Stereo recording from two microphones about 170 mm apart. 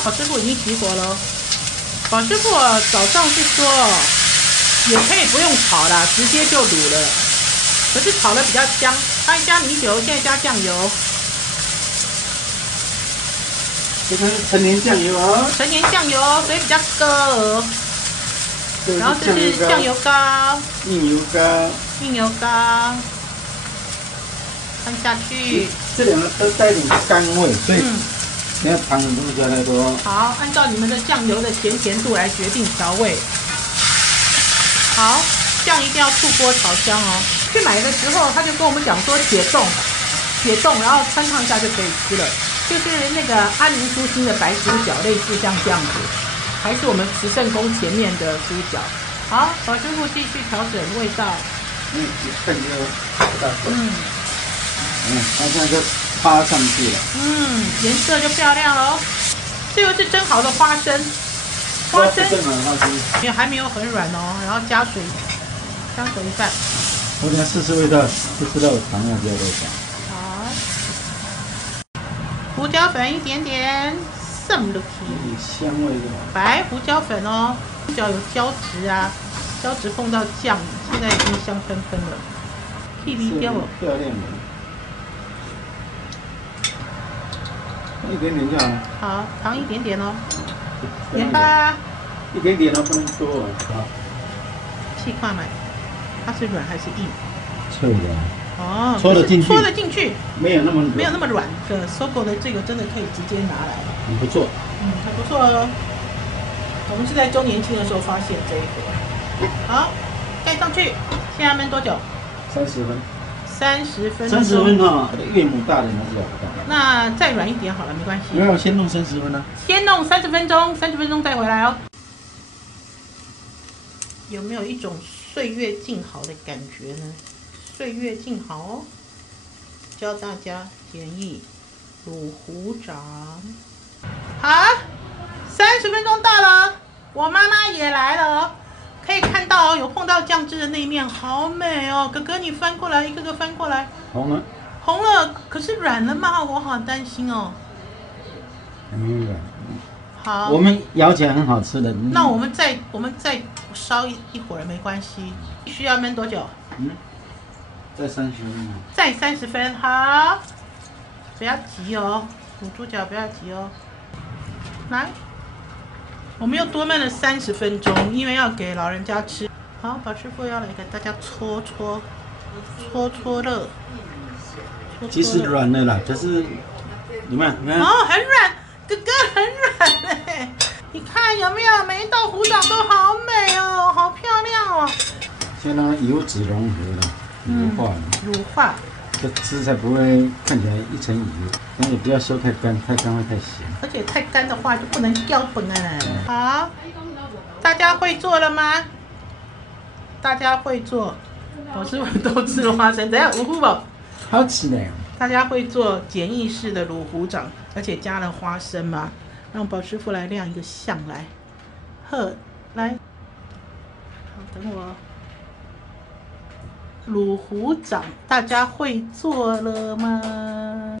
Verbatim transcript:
宝师傅已经熄火了。宝师傅早上是说，也可以不用炒啦，直接就卤了。可是炒的比较香。他加米酒，现在加酱油。这个是陈年酱油啊。陈年酱油，所以比较高。然后这是酱油膏。硬油膏。硬油膏。放下去。这两个都带点甘味，所以。嗯 不要糖不能加太多。好，按照你们的酱油的咸甜度来决定调味。好，酱一定要出锅炒香哦。去买的时候他就跟我们讲说解冻，解冻，然后穿烫一下就可以吃了。就是那个阿明酥心的白猪脚，类似像这样子，还是我们慈圣宫前面的猪脚。好，宝师傅继续调整味道。嗯，酱油大份。嗯。嗯，它现在就趴上去了。嗯，颜色就漂亮了哦。这个是蒸好的花生，花生也还没有很软哦，然后加水，加水一拌。我等下试试味道，就知道我糖要加多少。好，胡椒粉一点点，渗入去。香味的。白胡椒粉哦，比较有胶质啊，胶质碰到酱，现在已经香喷喷了。T V 掉了。漂亮的。 一点点就好了。好，糖一点点哦。盐巴。一点点哦，不能多哦。好。细看买，它是软还是硬？脆的。哦。戳得进去。戳得进去。没有那么没有那么软。这搜狗的这个真的可以直接拿来。很不错。嗯，还不错哦。我们是在周年庆的时候发现这一个。好，盖上去。现在焖多久？三十分。 三十分钟，三十分哈，岳母大人还是老大。那再软一点好了，没关系。没有，先弄三十分呢。先弄三十分钟，三十分钟再回来哦。有没有一种岁月静好的感觉呢？岁月静好哦。教大家简易卤虎掌。好，三十分钟到了，我妈妈也来了哦。 可以看到哦，有碰到酱汁的那一面，好美哦！哥哥，你翻过来，一个个翻过来。红了。红了，可是软了吗？我好担心哦。没软。好。我们咬起来很好吃的。那我们再我们再烧一一会儿没关系。需要焖多久？嗯。再三十分。再三十分，好。不要急哦，卤猪脚不要急哦。来。 我们又多焖了三十分钟，因为要给老人家吃。好，宝师傅要来给大家搓搓，搓搓乐。其实软了啦，可是你看，你看。哦，很软，哥哥很软哎！你看有没有？每一道虎掌都好美哦，好漂亮哦。先让它油脂融合了，乳化了。乳化。这汁才不会看起来一层油，但也不要收太干，太干会太咸。而且太干的话就不能浇本啊。好，大家会做了吗？大家会做，宝师傅都吃了花生，等一下五虎宝，好吃的。大家会做简易式的卤虎掌，而且加了花生吗？让宝师傅来亮一个相来，呵，来，好，等我。 卤虎掌，大家会做了吗？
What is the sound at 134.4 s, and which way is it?
A woman's voice, 5° left (ahead or behind).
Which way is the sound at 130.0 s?
5° right (ahead or behind).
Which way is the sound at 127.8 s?
5° right (ahead or behind).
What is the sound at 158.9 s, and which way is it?
A woman's voice, 10° right (ahead or behind).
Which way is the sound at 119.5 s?
10° right (ahead or behind).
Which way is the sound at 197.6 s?
Centre (ahead or behind).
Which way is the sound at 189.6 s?
30° right (ahead or behind).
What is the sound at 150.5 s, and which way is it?
Speech, 20° right (ahead or behind).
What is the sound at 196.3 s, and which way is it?
A woman's voice, centre (ahead or behind).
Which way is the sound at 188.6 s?
20° right (ahead or behind).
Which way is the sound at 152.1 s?
Centre (ahead or behind).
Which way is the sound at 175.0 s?
40° right (ahead or behind).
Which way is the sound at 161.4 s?
5° right (ahead or behind).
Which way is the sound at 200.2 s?
Centre (ahead or behind).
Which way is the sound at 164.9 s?
5° right (ahead or behind).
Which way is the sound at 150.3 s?
5° right (ahead or behind).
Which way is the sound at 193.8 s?
15° right (ahead or behind).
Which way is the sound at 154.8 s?
Centre (ahead or behind).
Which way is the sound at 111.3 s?
5° right (ahead or behind).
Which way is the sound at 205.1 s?
5° right (ahead or behind).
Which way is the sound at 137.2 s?
10° right (ahead or behind).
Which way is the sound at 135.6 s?
5° right (ahead or behind).